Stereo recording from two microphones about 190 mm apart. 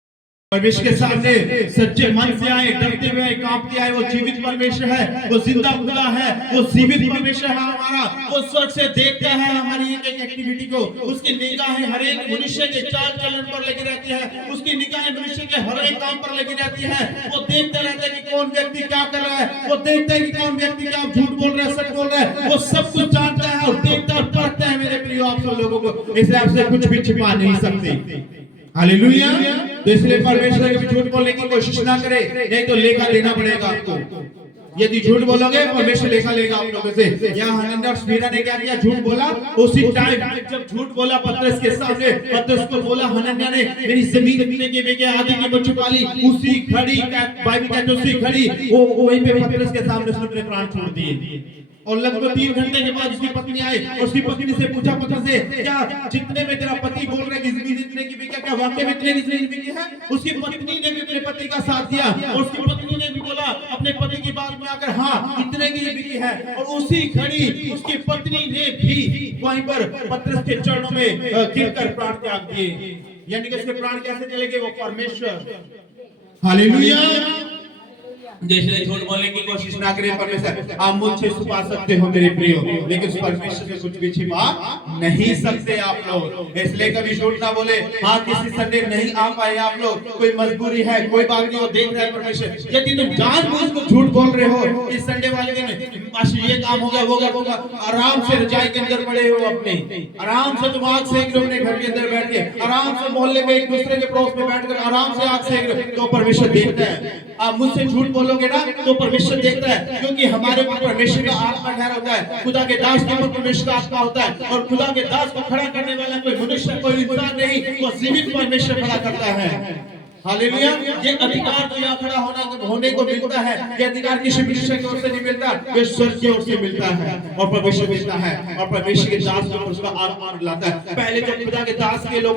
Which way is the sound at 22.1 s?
40° right (ahead or behind).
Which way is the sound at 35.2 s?
40° right (ahead or behind).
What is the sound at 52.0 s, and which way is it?
Speech, 40° right (ahead or behind).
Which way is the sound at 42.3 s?
40° right (ahead or behind).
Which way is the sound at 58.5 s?
40° right (ahead or behind).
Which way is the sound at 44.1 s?
40° right (ahead or behind).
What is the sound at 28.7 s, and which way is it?
A man's voice, 40° right (ahead or behind).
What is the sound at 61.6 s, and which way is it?
Speech, 40° right (ahead or behind).